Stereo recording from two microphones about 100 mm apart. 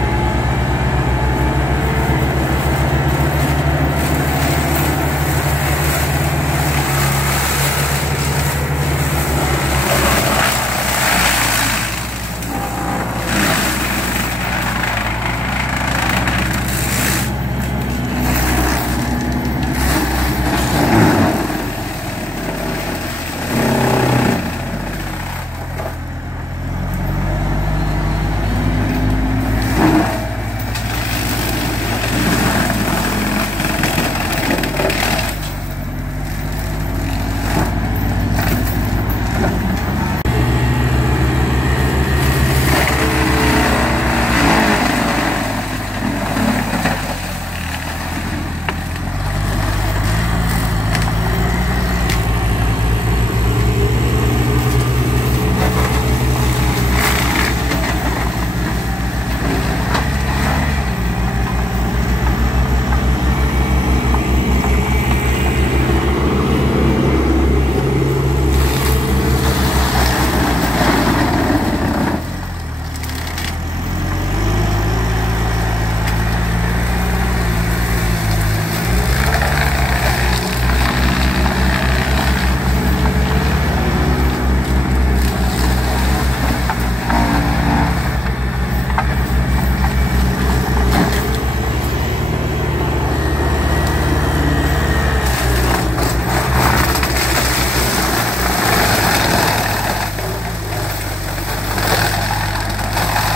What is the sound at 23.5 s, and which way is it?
Vehicle, 30° left (ahead or behind).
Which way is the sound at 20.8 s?
Centre (ahead or behind).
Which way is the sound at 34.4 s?
10° left (ahead or behind).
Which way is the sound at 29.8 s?
5° left (ahead or behind).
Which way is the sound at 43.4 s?
5° left (ahead or behind).